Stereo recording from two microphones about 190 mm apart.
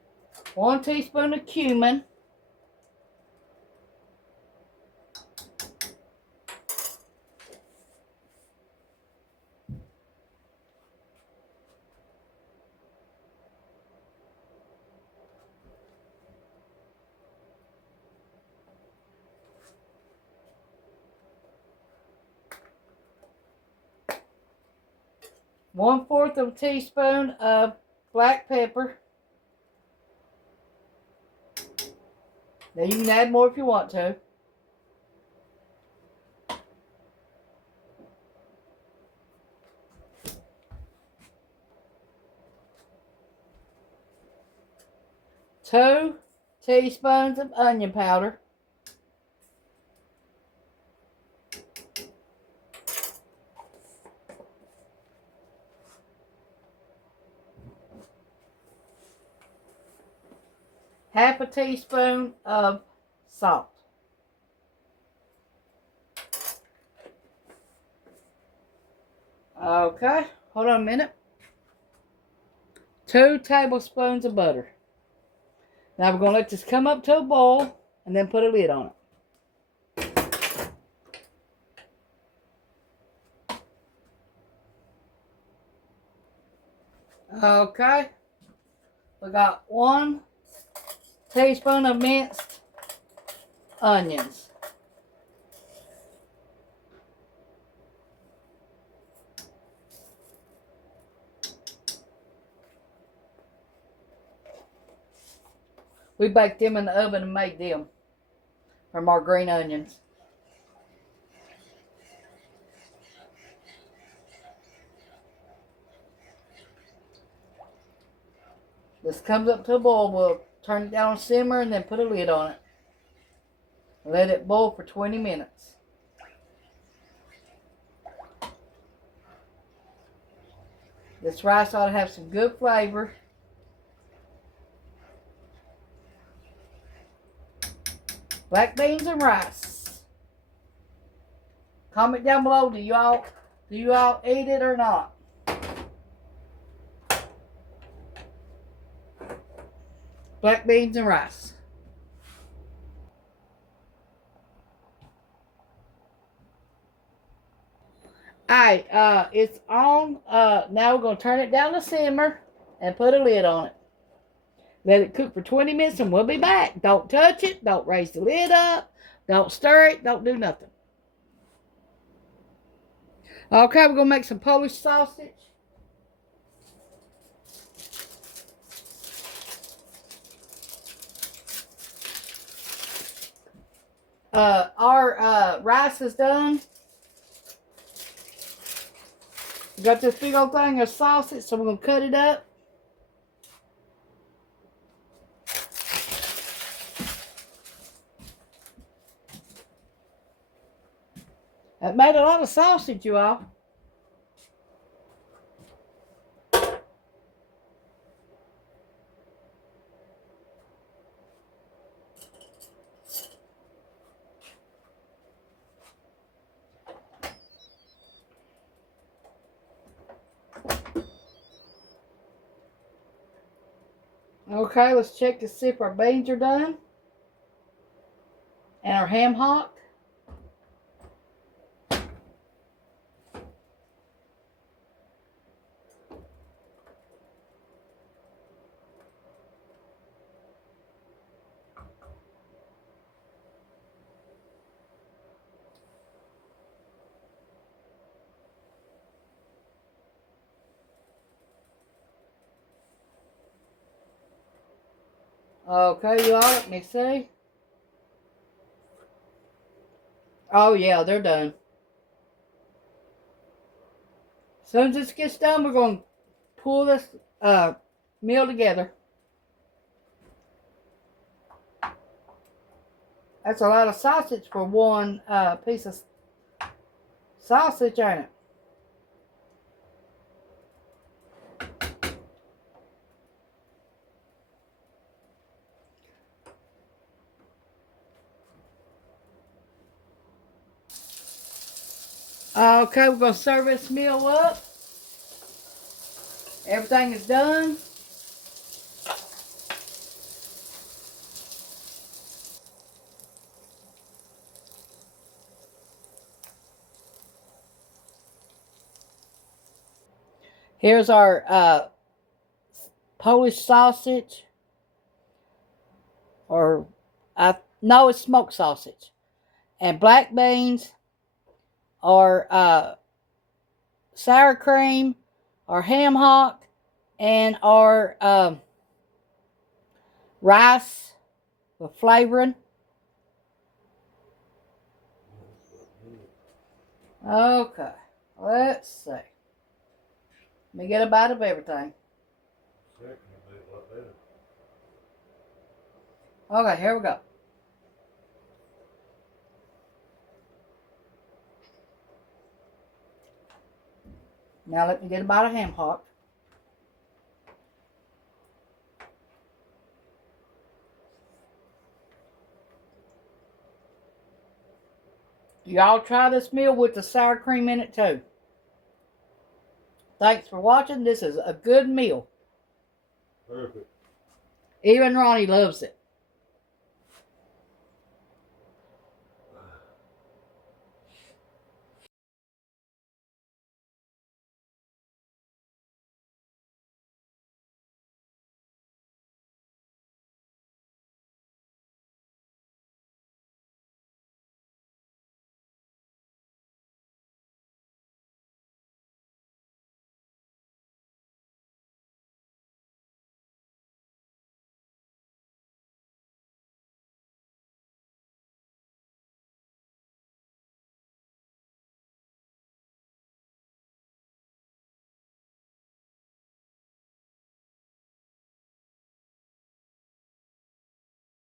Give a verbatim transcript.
One teaspoon of cumin. One fourth of a teaspoon of black pepper. Now you can add more if you want to. Two teaspoons of onion powder. Half a teaspoon of salt. Okay, hold on a minute. Two tablespoons of butter. Now we're going to let this come up to a boil and then put a lid on it. Okay, we got one teaspoon of minced onions. We baked them in the oven and made them from our green onions. This comes up to a boil. We'll turn it down on simmer and then put a lid on it. Let it boil for twenty minutes. This rice ought to have some good flavor. Black beans and rice. Comment down below, do you all do you all eat it or not? Black beans and rice. Alright, uh, it's on. Uh, now we're going to turn it down to simmer and put a lid on it. Let it cook for twenty minutes and we'll be back. Don't touch it. Don't raise the lid up. Don't stir it. Don't do nothing. Okay, we're going to make some Polish sausage. Uh, our uh, rice is done. We got this big old thing of sausage, so we're going to cut it up. That made a lot of sausage, you all. Okay, let's check to see if our beans are done and our ham hock. Okay, y'all, let me see. Oh, yeah, they're done. As soon as this gets done, we're going to pull this uh, meal together. That's a lot of sausage for one uh, piece of sausage, ain't it? Okay, we're going to serve this meal up. Everything is done. Here's our uh, Polish sausage. Or, I no, it's smoked sausage. And black beans. Or uh, sour cream, or ham hock, and our uh, rice with flavoring. Okay, let's see. Let me get a bite of everything. Okay, here we go. Now let me get a bite of ham hock. Y'all try this meal with the sour cream in it too. Thanks for watching. This is a good meal. Perfect. Even Ronnie loves it.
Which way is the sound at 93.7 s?
25° left (ahead or behind).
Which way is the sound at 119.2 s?
25° left (ahead or behind).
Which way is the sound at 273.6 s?
25° left (ahead or behind).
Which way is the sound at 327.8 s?
25° left (ahead or behind).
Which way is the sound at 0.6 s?
25° left (ahead or behind).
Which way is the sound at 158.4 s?
65° left (ahead or behind).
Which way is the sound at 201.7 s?
25° left (ahead or behind).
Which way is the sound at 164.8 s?
40° left (ahead or behind).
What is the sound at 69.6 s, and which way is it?
A woman's voice, 25° left (ahead or behind).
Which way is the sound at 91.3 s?
25° left (ahead or behind).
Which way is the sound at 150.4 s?
40° left (ahead or behind).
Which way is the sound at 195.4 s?
60° left (ahead or behind).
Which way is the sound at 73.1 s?
60° left (ahead or behind).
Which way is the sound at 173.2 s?
50° left (ahead or behind).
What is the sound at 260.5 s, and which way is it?
Speech, 35° left (ahead or behind).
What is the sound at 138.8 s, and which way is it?
A woman's voice, 25° left (ahead or behind).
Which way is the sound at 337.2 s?
35° left (ahead or behind).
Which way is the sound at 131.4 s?
25° left (ahead or behind).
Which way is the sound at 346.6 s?
15° left (ahead or behind).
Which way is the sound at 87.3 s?
70° left (ahead or behind).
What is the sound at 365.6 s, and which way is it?
Speech, 30° left (ahead or behind).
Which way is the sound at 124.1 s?
25° left (ahead or behind).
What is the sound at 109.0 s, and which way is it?
Speech, 25° left (ahead or behind).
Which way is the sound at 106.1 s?
25° left (ahead or behind).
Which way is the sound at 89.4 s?
25° left (ahead or behind).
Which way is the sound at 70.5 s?
40° left (ahead or behind).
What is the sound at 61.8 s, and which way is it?
A woman's voice, 30° left (ahead or behind).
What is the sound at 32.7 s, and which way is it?
Speech, 30° left (ahead or behind).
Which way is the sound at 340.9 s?
25° left (ahead or behind).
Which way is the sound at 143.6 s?
20° left (ahead or behind).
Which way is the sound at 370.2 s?
30° left (ahead or behind).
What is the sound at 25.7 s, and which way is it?
Speech, 25° left (ahead or behind).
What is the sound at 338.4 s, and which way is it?
Speech, 25° left (ahead or behind).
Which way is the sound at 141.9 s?
30° left (ahead or behind).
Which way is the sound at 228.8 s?
35° left (ahead or behind).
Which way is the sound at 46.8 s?
20° left (ahead or behind).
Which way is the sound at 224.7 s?
40° left (ahead or behind).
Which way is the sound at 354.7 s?
30° left (ahead or behind).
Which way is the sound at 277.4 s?
30° left (ahead or behind).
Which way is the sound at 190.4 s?
30° left (ahead or behind).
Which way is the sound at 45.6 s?
40° left (ahead or behind).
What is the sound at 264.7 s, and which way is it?
Speech, 40° left (ahead or behind).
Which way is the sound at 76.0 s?
35° left (ahead or behind).